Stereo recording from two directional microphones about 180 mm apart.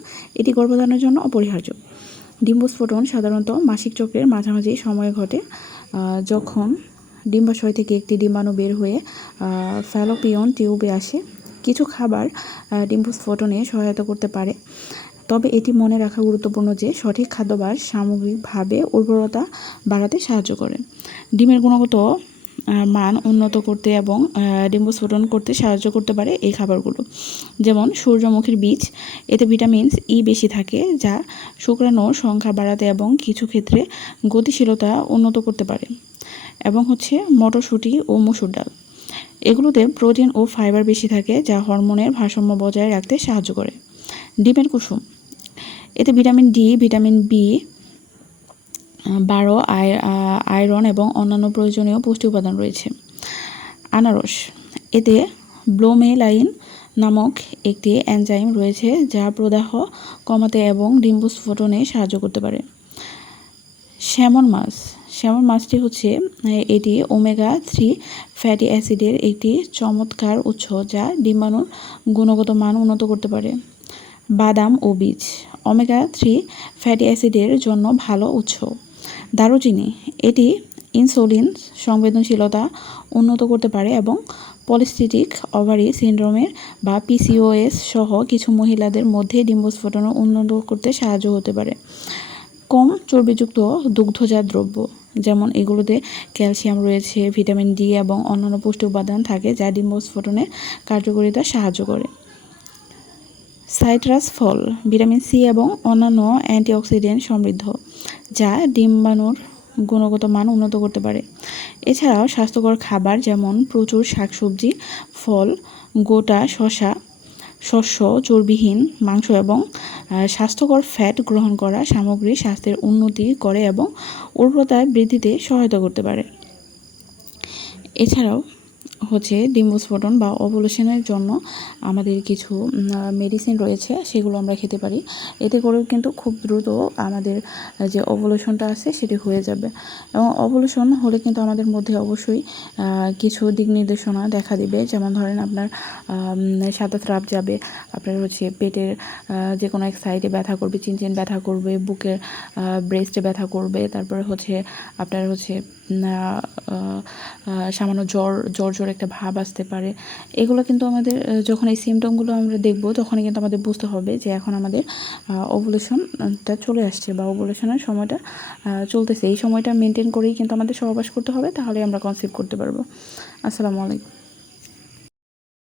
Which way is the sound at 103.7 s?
35° left (ahead or behind).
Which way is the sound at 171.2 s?
5° left (ahead or behind).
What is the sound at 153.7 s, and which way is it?
Speech, 10° left (ahead or behind).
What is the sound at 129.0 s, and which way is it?
Speech, 30° left (ahead or behind).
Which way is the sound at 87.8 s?
30° left (ahead or behind).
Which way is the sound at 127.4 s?
30° left (ahead or behind).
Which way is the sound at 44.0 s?
35° left (ahead or behind).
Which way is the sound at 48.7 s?
35° left (ahead or behind).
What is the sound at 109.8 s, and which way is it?
Speech, 35° left (ahead or behind).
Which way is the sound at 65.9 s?
35° left (ahead or behind).